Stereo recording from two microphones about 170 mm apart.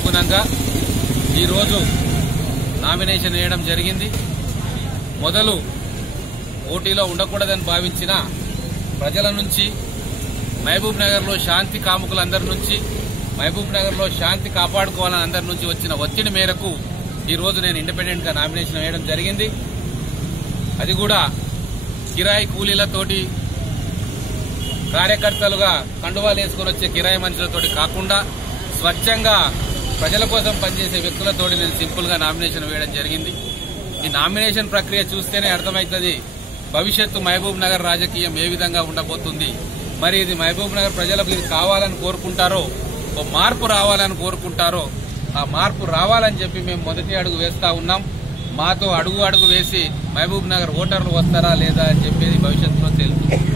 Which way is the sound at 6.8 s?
10° left (ahead or behind).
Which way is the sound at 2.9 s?
10° left (ahead or behind).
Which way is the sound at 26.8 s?
10° left (ahead or behind).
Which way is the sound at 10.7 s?
10° left (ahead or behind).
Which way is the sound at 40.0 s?
5° left (ahead or behind).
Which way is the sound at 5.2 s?
10° left (ahead or behind).